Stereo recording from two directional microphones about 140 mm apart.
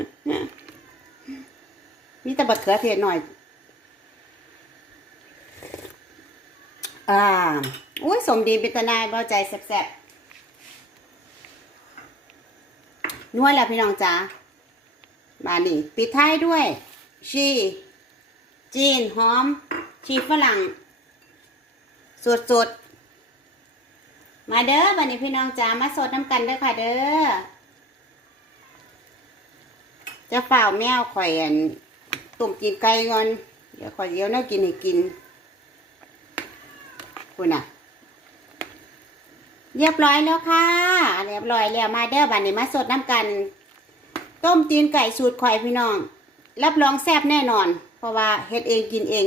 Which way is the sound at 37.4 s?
15° left (ahead or behind).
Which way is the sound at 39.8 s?
10° left (ahead or behind).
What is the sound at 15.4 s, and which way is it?
Speech, 15° left (ahead or behind).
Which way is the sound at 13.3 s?
25° left (ahead or behind).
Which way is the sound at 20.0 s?
45° left (ahead or behind).